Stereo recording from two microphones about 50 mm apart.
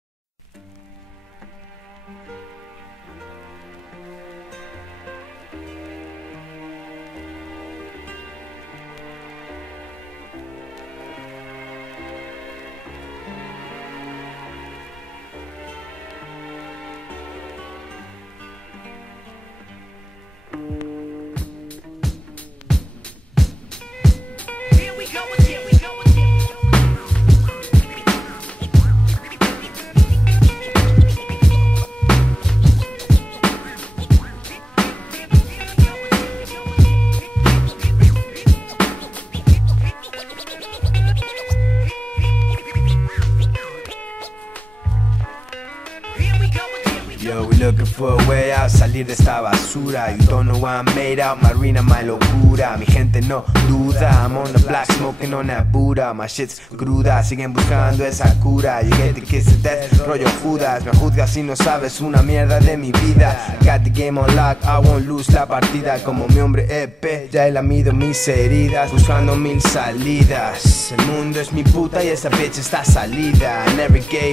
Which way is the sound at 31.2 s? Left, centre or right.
Centre.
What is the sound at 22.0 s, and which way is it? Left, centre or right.
Music, centre.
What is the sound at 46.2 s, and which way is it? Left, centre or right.
Music, centre.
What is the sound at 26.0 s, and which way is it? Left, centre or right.
Music, centre.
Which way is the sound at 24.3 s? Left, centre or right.
Left.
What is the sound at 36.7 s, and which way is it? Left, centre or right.
Music, centre.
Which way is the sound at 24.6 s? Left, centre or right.
Centre.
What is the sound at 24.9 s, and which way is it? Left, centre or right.
Music, left.